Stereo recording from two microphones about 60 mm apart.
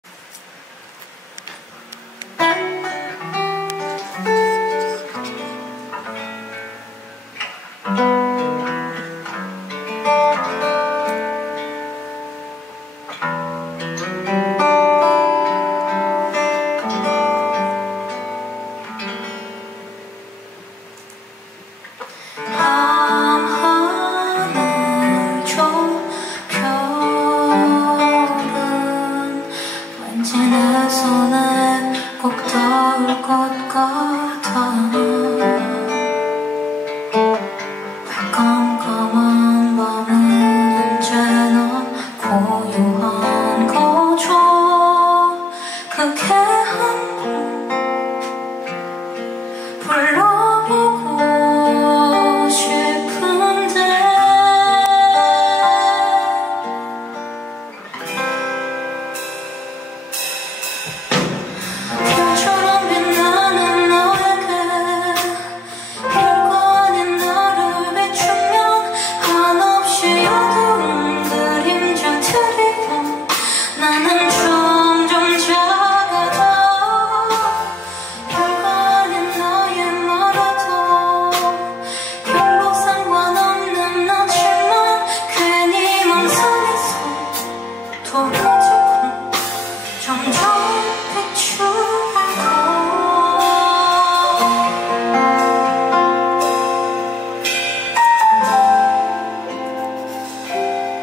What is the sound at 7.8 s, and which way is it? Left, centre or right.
Music, centre.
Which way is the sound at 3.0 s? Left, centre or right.
Left.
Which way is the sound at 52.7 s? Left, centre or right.
Left.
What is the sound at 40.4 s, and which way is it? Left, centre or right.
Music, centre.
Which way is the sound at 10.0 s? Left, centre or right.
Left.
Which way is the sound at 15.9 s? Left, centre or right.
Centre.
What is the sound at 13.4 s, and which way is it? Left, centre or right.
Music, centre.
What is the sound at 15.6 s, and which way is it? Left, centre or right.
Music, centre.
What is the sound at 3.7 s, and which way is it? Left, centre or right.
Music, centre.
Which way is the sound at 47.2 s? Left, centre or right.
Centre.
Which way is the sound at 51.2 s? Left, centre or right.
Centre.